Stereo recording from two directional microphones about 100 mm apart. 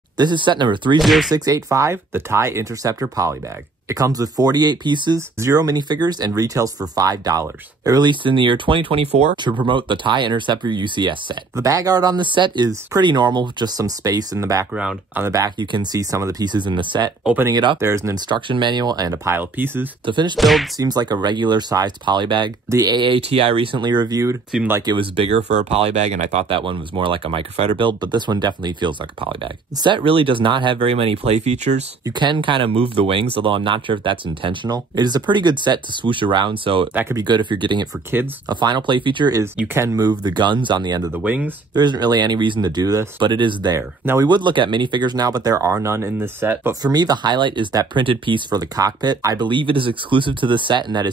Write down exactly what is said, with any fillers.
This is set number three zero six eight five, the TIE Interceptor Polybag. It comes with forty-eight pieces, zero minifigures, and retails for five dollars. It released in the year twenty twenty-four to promote the TIE Interceptor U C S set. The bag art on this set is pretty normal, just some space in the background. On the back, you can see some of the pieces in the set. Opening it up, there's an instruction manual and a pile of pieces. The finished build seems like a regular-sized polybag. The A A T I recently reviewed seemed like it was bigger for a polybag, and I thought that one was more like a microfighter build, but this one definitely feels like a polybag. The set really does not have very many play features. You can kind of move the wings, although I'm not sure if that's intentional. It is a pretty good set to swoosh around, so that could be good if you're getting it for kids. A final play feature is you can move the guns on the end of the wings. There isn't really any reason to do this, but it is there. Now, we would look at minifigures now, but there are none in this set. But for me, the highlight is that printed piece for the cockpit. I believe it is exclusive to this set, and that is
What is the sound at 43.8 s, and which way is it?
Speech, 30° right (ahead or behind).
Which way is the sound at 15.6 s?
50° right (ahead or behind).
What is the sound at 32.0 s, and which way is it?
Speech, 50° right (ahead or behind).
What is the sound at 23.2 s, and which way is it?
Speech, 90° right.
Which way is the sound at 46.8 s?
45° right (ahead or behind).